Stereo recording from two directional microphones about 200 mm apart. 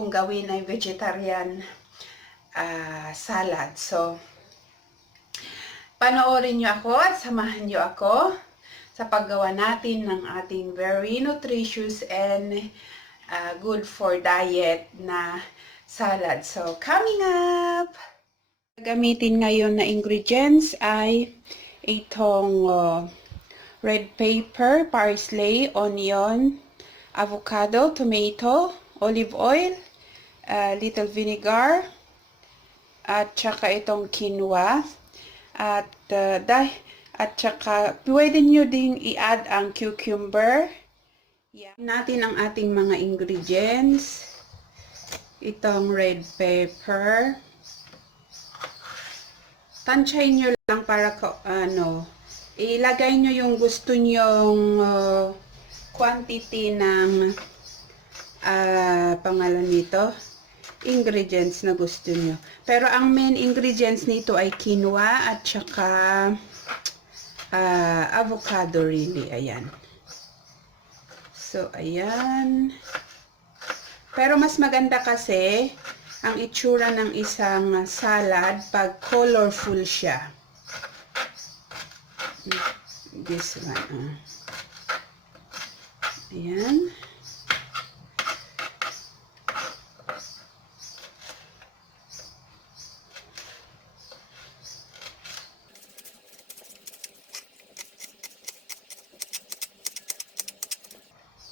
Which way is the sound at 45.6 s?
60° right (ahead or behind).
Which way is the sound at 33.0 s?
10° right (ahead or behind).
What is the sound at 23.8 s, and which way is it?
Speech, 10° right (ahead or behind).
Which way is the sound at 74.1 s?
55° right (ahead or behind).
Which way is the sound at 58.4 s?
55° right (ahead or behind).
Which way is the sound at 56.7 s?
55° right (ahead or behind).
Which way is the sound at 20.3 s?
5° right (ahead or behind).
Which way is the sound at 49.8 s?
60° right (ahead or behind).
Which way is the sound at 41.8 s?
60° right (ahead or behind).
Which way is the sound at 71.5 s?
55° right (ahead or behind).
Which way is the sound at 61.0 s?
55° right (ahead or behind).